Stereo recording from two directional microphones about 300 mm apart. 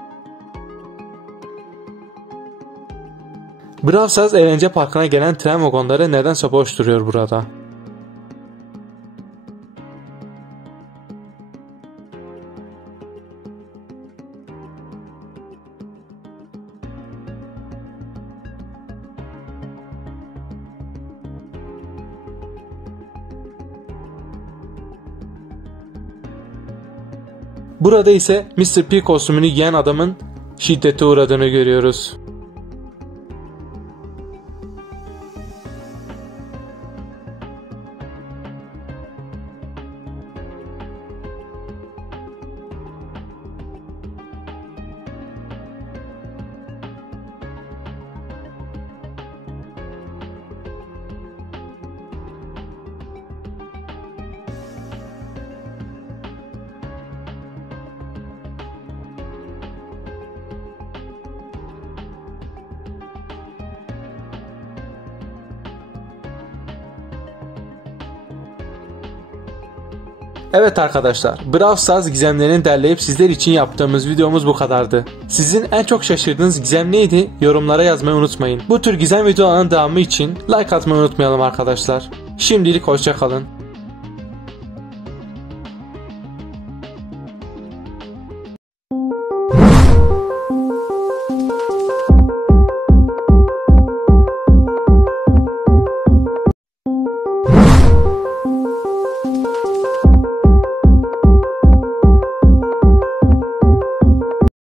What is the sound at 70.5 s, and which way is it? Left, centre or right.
Speech, centre.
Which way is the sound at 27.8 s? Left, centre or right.
Right.